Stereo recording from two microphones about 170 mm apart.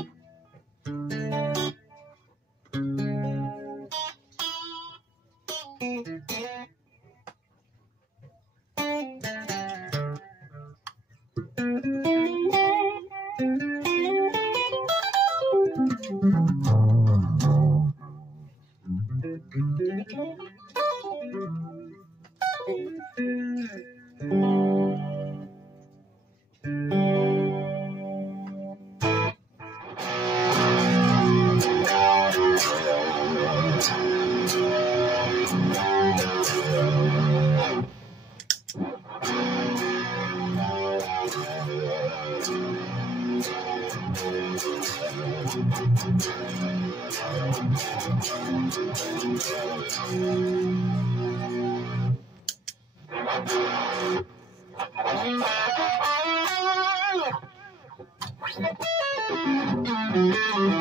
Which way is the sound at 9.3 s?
15° right (ahead or behind).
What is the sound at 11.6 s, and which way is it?
Music, 15° right (ahead or behind).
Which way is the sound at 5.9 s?
20° right (ahead or behind).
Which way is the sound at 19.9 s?
20° right (ahead or behind).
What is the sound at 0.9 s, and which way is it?
Music, 20° right (ahead or behind).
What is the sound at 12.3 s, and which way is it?
Music, 25° right (ahead or behind).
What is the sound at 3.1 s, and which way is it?
Music, 10° right (ahead or behind).